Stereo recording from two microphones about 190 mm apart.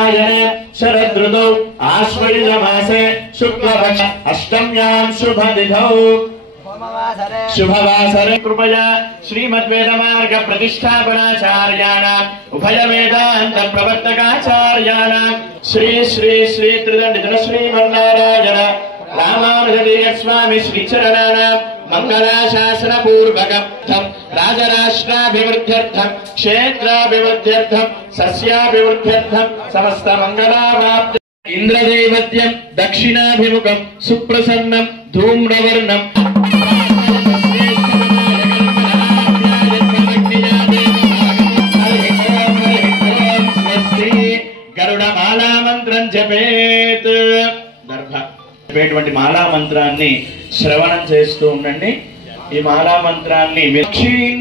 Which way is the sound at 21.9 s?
65° right (ahead or behind).